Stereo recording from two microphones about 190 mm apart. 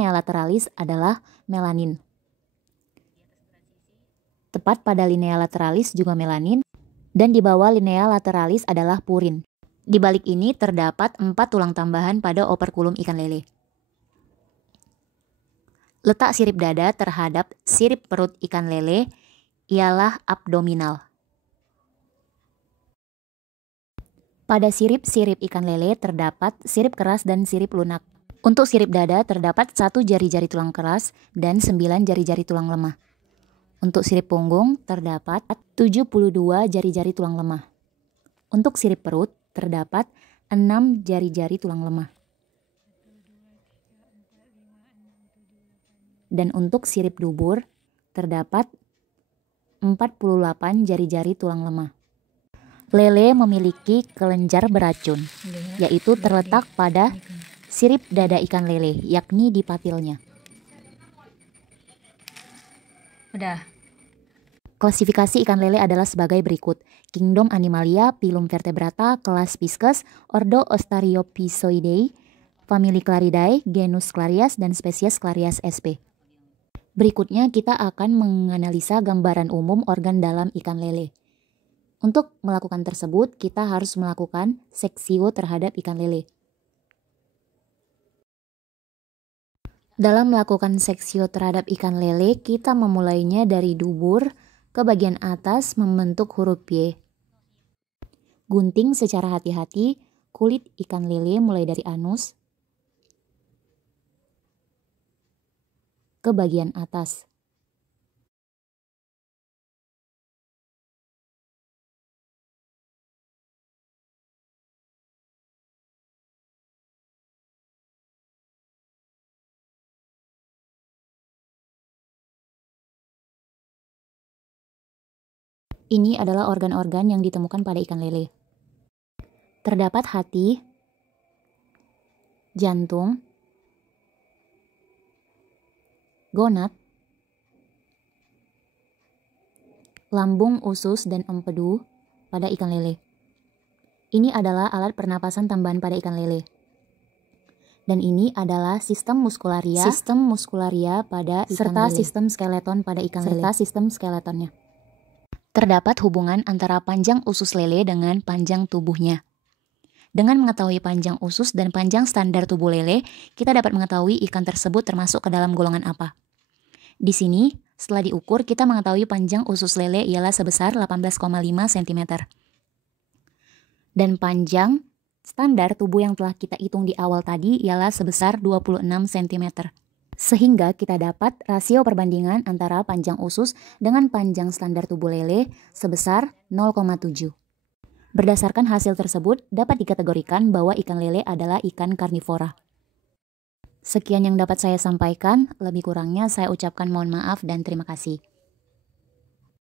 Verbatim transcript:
lateralis adalah melanin. Tepat pada linea lateralis juga melanin, dan di bawah linea lateralis adalah purin. Di balik ini terdapat empat tulang tambahan pada operkulum ikan lele. Letak sirip dada terhadap sirip perut ikan lele ialah abdominal. Pada sirip-sirip ikan lele terdapat sirip keras dan sirip lunak. Untuk sirip dada terdapat satu jari-jari tulang keras dan sembilan jari-jari tulang lemah. Untuk sirip punggung terdapat tujuh puluh dua jari-jari tulang lemah. Untuk sirip perut terdapat enam jari-jari tulang lemah. Dan untuk sirip dubur terdapat empat puluh delapan jari-jari tulang lemah. Lele memiliki kelenjar beracun, yaitu terletak pada sirip dada ikan lele, yakni di patilnya. Udah. Klasifikasi ikan lele adalah sebagai berikut. Kingdom Animalia, Phylum Vertebrata, kelas Pisces, Ordo Ostariophysoideae, famili Claridae, genus Clarias, dan spesies Clarias sp. Berikutnya kita akan menganalisa gambaran umum organ dalam ikan lele. Untuk melakukan tersebut, kita harus melakukan seksio terhadap ikan lele. Dalam melakukan seksio terhadap ikan lele, kita memulainya dari dubur ke bagian atas membentuk huruf Y. Gunting secara hati-hati kulit ikan lele mulai dari anus ke bagian atas. Ini adalah organ-organ yang ditemukan pada ikan lele. Terdapat hati, jantung, gonad, lambung, usus, dan empedu pada ikan lele. Ini adalah alat pernapasan tambahan pada ikan lele. Dan ini adalah sistem muskularia, sistem muskularia pada ikan serta lele. Sistem skeleton pada ikan serta lele. Serta sistem skeletonnya. Terdapat hubungan antara panjang usus lele dengan panjang tubuhnya. Dengan mengetahui panjang usus dan panjang standar tubuh lele, kita dapat mengetahui ikan tersebut termasuk ke dalam golongan apa. Di sini, setelah diukur, kita mengetahui panjang usus lele ialah sebesar delapan belas koma lima sentimeter. Dan panjang standar tubuh yang telah kita hitung di awal tadi ialah sebesar dua puluh enam sentimeter. Sehingga kita dapat rasio perbandingan antara panjang usus dengan panjang standar tubuh lele sebesar nol koma tujuh. Berdasarkan hasil tersebut, dapat dikategorikan bahwa ikan lele adalah ikan karnivora. Sekian yang dapat saya sampaikan, lebih kurangnya saya ucapkan mohon maaf dan terima kasih.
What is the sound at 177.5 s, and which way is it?
A woman's voice, 30° right (ahead or behind).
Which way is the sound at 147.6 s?
25° right (ahead or behind).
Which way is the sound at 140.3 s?
10° right (ahead or behind).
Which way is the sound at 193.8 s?
40° right (ahead or behind).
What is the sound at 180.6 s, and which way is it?
A woman's voice, 50° right (ahead or behind).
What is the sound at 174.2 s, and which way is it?
A woman's voice, 30° right (ahead or behind).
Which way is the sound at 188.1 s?
40° right (ahead or behind).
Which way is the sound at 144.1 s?
20° right (ahead or behind).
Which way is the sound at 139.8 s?
20° right (ahead or behind).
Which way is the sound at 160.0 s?
35° right (ahead or behind).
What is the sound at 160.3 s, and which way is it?
A woman's voice, 30° right (ahead or behind).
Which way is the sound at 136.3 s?
20° right (ahead or behind).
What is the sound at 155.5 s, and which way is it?
A woman's voice, 40° right (ahead or behind).